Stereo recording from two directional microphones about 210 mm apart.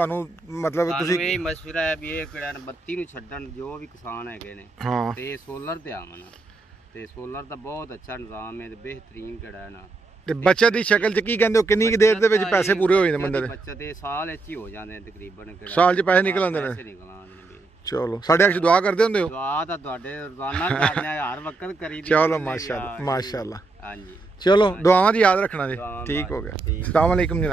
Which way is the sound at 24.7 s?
5° left (ahead or behind).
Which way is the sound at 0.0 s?
10° left (ahead or behind).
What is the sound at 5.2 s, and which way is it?
Speech, 10° left (ahead or behind).